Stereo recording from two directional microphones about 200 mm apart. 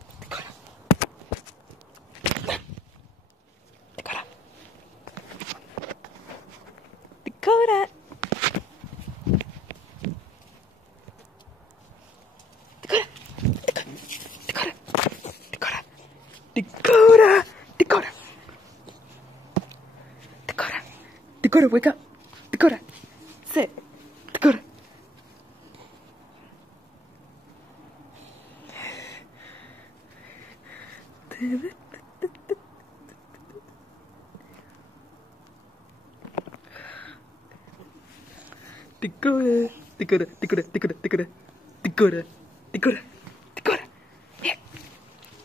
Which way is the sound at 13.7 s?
40° left (ahead or behind).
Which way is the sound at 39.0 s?
5° left (ahead or behind).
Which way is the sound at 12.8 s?
10° right (ahead or behind).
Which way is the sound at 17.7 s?
Centre (ahead or behind).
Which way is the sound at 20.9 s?
10° right (ahead or behind).